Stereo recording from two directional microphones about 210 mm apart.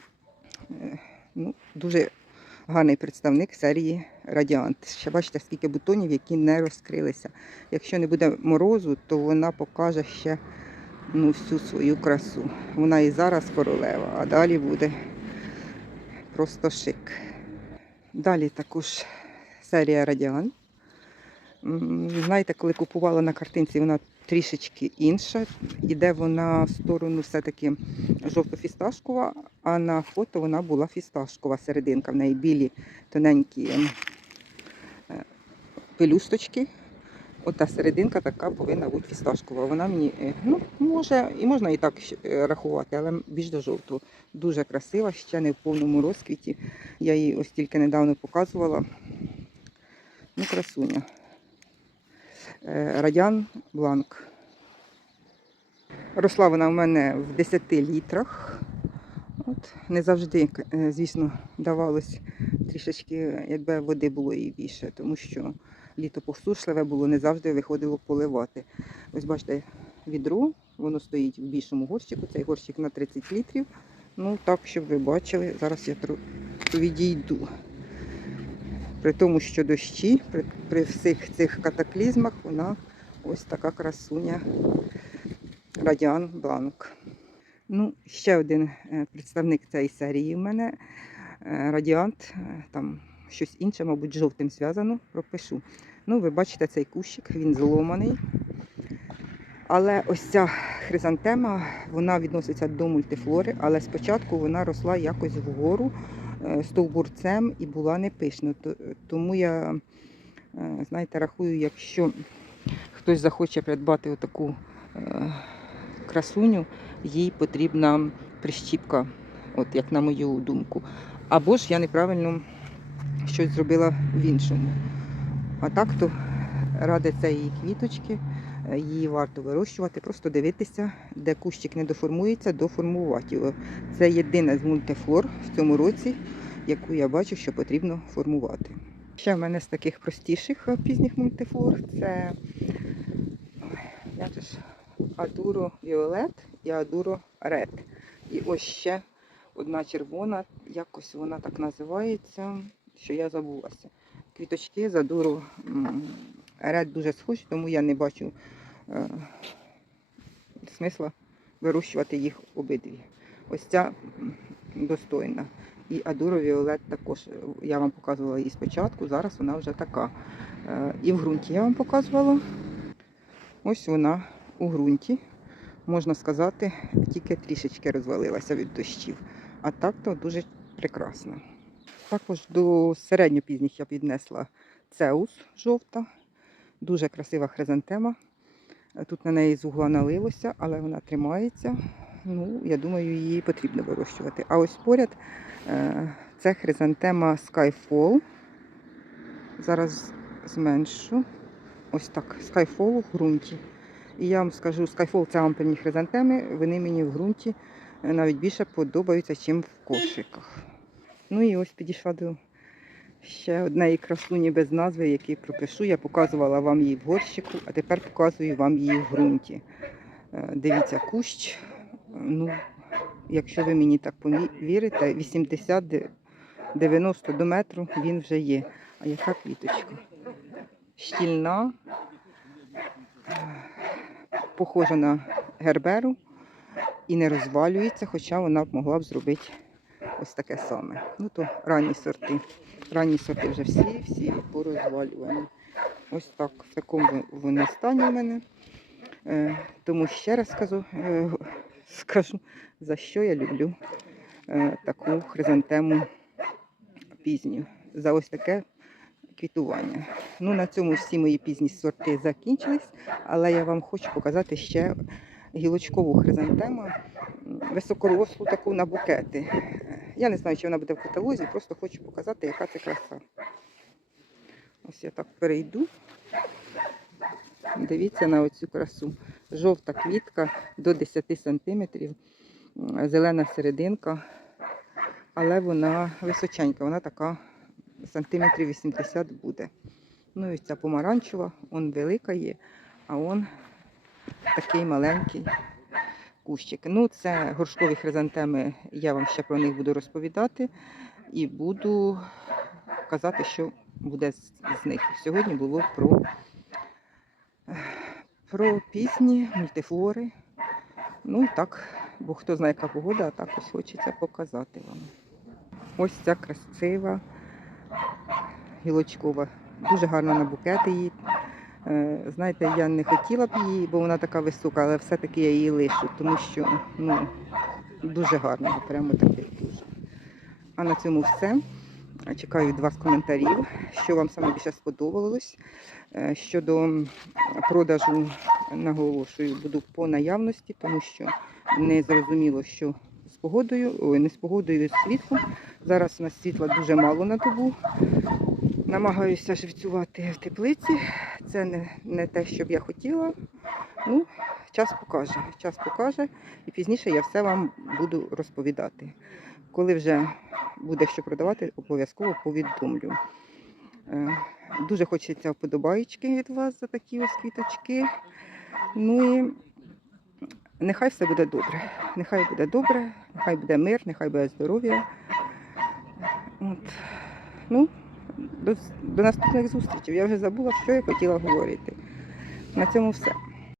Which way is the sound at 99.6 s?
Centre (ahead or behind).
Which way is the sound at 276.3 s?
45° left (ahead or behind).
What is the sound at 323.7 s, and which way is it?
Speech, 5° right (ahead or behind).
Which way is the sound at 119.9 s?
Centre (ahead or behind).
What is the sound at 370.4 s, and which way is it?
Speech, 5° right (ahead or behind).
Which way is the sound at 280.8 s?
5° right (ahead or behind).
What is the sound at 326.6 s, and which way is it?
Speech, 20° right (ahead or behind).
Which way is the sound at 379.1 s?
5° right (ahead or behind).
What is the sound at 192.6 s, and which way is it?
Speech, 5° right (ahead or behind).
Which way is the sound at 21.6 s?
Centre (ahead or behind).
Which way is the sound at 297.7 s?
20° right (ahead or behind).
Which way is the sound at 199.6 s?
5° right (ahead or behind).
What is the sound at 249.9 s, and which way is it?
Speech, centre (ahead or behind).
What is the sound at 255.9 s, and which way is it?
Dog, 55° right (ahead or behind).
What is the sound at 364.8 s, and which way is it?
Speech, 5° right (ahead or behind).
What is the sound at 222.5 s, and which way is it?
Dog, 55° right (ahead or behind).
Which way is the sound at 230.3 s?
55° right (ahead or behind).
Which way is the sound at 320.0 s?
5° right (ahead or behind).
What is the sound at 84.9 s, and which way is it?
Horse, centre (ahead or behind).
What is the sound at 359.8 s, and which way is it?
Speech, 5° right (ahead or behind).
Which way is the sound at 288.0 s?
Centre (ahead or behind).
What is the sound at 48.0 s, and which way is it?
Speech, centre (ahead or behind).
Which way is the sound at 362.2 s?
20° right (ahead or behind).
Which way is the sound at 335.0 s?
20° right (ahead or behind).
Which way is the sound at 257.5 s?
Centre (ahead or behind).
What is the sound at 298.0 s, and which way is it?
Speech, 5° right (ahead or behind).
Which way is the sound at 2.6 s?
Centre (ahead or behind).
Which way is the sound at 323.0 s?
20° right (ahead or behind).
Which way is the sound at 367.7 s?
5° right (ahead or behind).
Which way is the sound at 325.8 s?
20° right (ahead or behind).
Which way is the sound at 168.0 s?
5° right (ahead or behind).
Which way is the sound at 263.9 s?
Centre (ahead or behind).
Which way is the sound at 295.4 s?
50° left (ahead or behind).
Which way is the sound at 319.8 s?
20° right (ahead or behind).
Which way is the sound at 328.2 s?
20° right (ahead or behind).